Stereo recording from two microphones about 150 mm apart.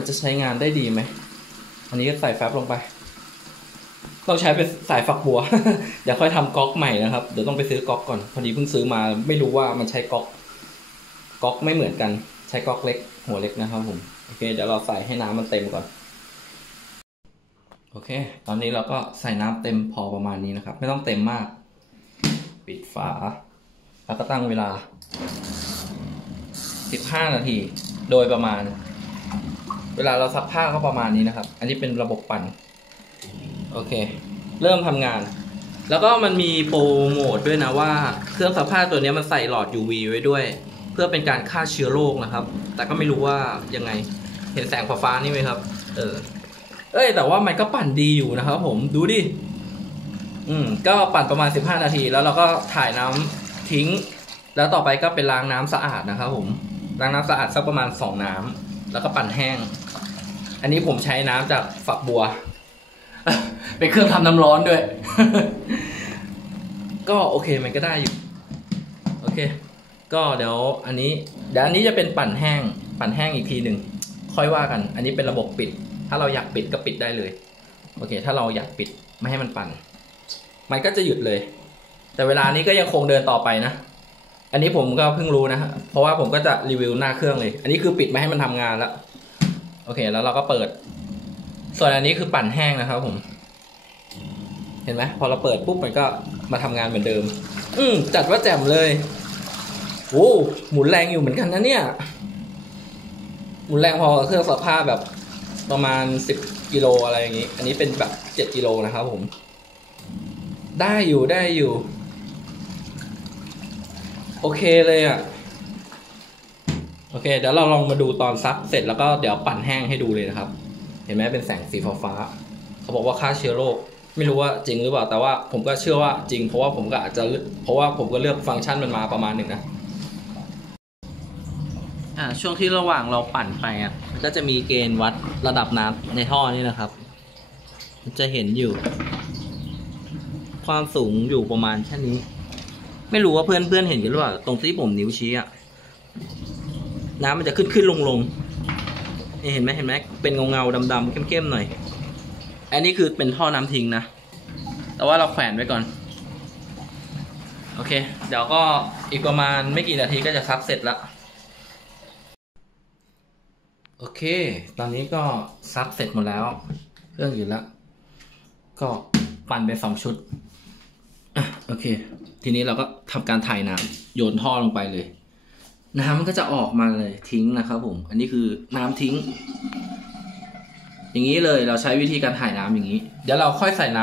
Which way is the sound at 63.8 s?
10° left (ahead or behind).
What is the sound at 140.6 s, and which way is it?
Speech, 45° left (ahead or behind).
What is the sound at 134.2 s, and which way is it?
Speech, 30° left (ahead or behind).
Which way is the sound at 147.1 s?
15° left (ahead or behind).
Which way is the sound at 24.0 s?
15° left (ahead or behind).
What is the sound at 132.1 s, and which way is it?
Speech, 5° left (ahead or behind).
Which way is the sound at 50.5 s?
10° left (ahead or behind).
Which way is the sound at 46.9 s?
10° left (ahead or behind).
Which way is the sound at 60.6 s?
15° left (ahead or behind).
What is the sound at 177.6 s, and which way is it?
Speech, 5° left (ahead or behind).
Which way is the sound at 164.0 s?
5° left (ahead or behind).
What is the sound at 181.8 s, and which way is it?
Speech, 5° right (ahead or behind).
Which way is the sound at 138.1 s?
45° left (ahead or behind).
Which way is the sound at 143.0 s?
5° left (ahead or behind).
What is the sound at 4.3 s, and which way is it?
Speech, 5° left (ahead or behind).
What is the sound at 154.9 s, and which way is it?
Speech, 10° left (ahead or behind).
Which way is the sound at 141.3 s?
30° left (ahead or behind).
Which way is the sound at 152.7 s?
20° left (ahead or behind).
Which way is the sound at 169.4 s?
10° left (ahead or behind).